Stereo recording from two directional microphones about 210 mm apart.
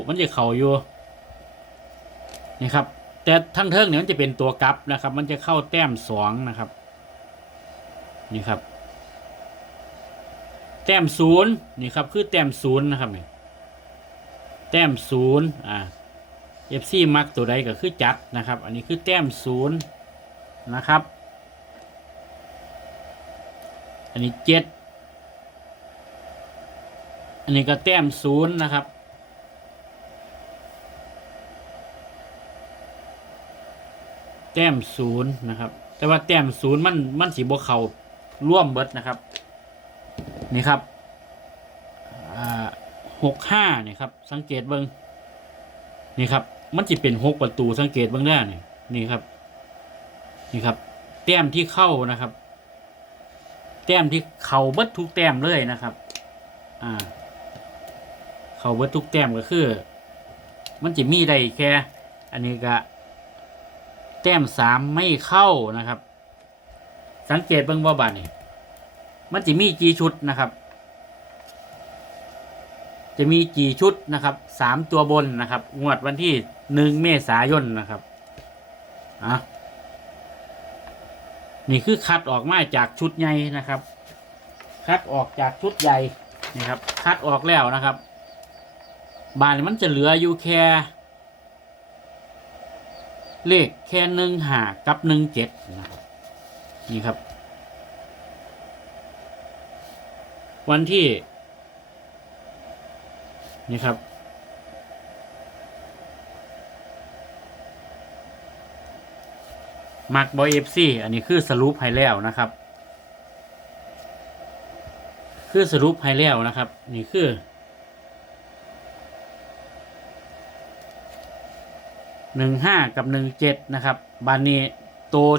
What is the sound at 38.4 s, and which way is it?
Speech, 20° right (ahead or behind).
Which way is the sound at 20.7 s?
15° right (ahead or behind).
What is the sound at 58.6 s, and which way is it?
Speech, 30° right (ahead or behind).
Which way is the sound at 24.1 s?
25° right (ahead or behind).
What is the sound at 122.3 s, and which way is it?
Speech, 15° right (ahead or behind).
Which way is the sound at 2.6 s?
20° right (ahead or behind).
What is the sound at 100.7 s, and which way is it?
Speech, 30° right (ahead or behind).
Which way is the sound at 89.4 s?
25° right (ahead or behind).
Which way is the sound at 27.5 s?
25° right (ahead or behind).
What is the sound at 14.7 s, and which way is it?
Speech, 30° right (ahead or behind).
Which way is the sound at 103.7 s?
30° right (ahead or behind).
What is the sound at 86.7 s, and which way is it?
Speech, 10° right (ahead or behind).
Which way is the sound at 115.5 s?
20° right (ahead or behind).